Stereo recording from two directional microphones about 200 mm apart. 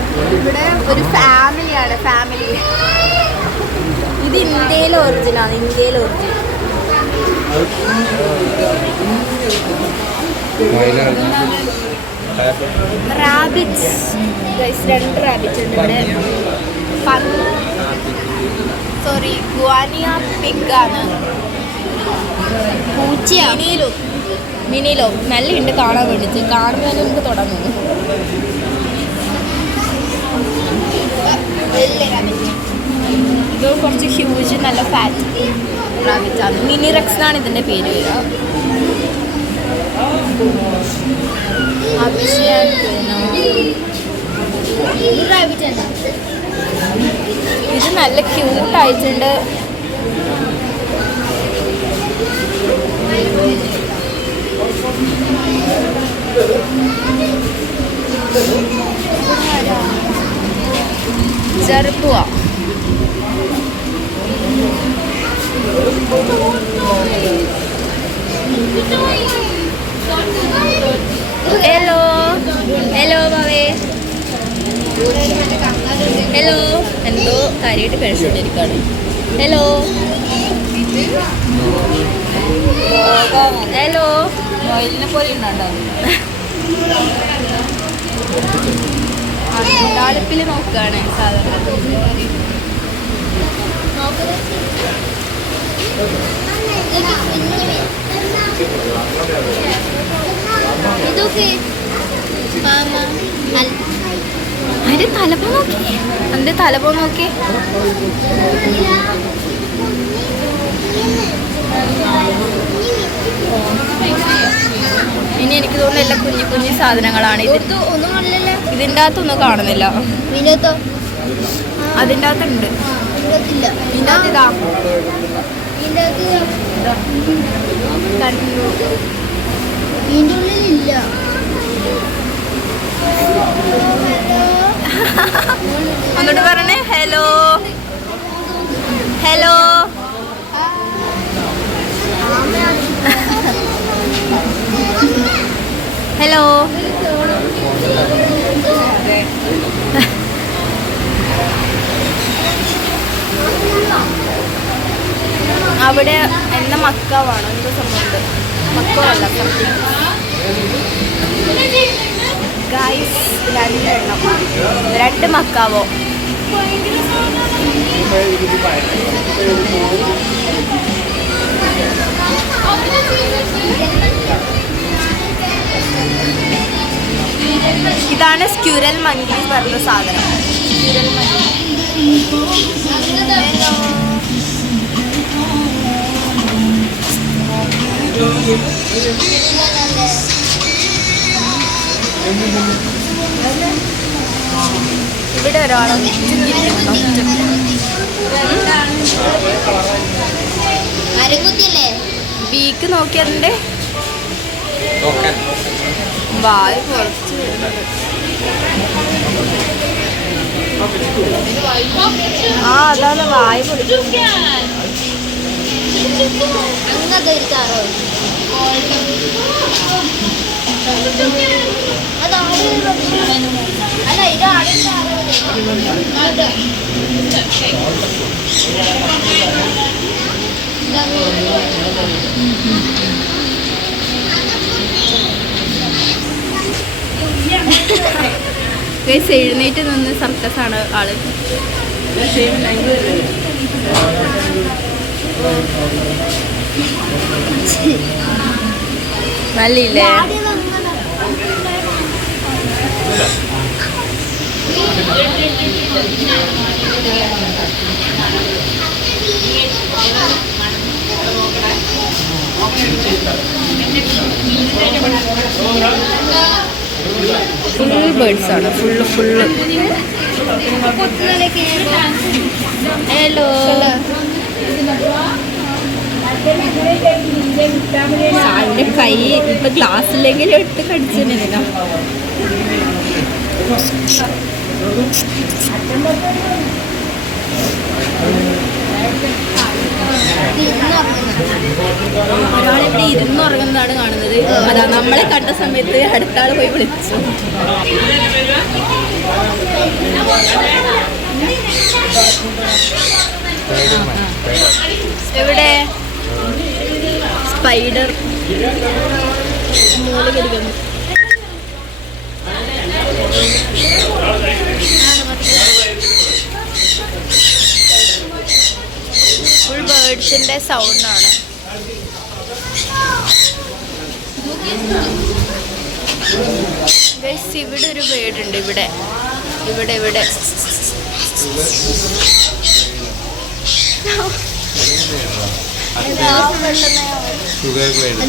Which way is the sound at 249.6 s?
15° right (ahead or behind).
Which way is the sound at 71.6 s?
Centre (ahead or behind).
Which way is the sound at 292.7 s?
15° left (ahead or behind).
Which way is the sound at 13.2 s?
5° left (ahead or behind).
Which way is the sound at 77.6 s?
Centre (ahead or behind).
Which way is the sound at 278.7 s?
5° left (ahead or behind).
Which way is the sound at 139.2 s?
5° left (ahead or behind).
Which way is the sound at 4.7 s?
15° right (ahead or behind).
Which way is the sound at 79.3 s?
5° right (ahead or behind).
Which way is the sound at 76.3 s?
Centre (ahead or behind).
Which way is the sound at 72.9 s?
Centre (ahead or behind).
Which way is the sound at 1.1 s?
15° right (ahead or behind).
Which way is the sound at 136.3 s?
5° left (ahead or behind).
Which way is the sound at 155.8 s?
5° left (ahead or behind).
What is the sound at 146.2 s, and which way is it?
Speech, 5° left (ahead or behind).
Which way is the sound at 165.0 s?
Centre (ahead or behind).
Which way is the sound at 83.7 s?
Centre (ahead or behind).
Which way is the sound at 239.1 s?
Centre (ahead or behind).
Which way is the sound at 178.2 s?
5° left (ahead or behind).